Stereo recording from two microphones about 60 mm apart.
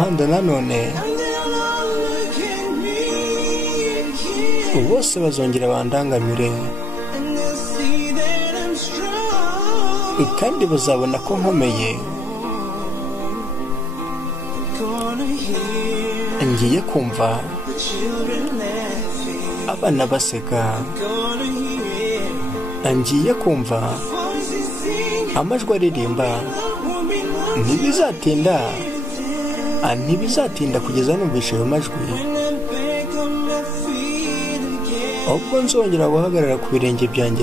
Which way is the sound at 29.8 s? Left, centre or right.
Centre.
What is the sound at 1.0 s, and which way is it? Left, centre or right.
Music, right.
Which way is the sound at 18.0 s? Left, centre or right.
Right.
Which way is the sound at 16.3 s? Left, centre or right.
Centre.